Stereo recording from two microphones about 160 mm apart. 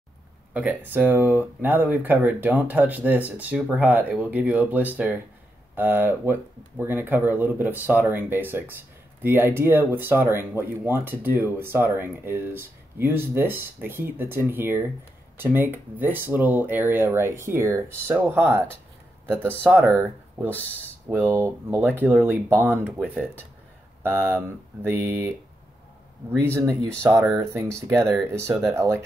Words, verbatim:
Okay, so now that we've covered don't touch this, it's super hot, it will give you a blister, uh, what we're going to cover a little bit of soldering basics. The idea with soldering, what you want to do with soldering is use this, the heat that's in here, to make this little area right here so hot that the solder will, will molecularly bond with it. Um, the reason that you solder things together is so that electricity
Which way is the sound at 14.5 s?
15° right (ahead or behind).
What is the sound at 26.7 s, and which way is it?
Speech, 20° right (ahead or behind).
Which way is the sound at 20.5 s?
10° left (ahead or behind).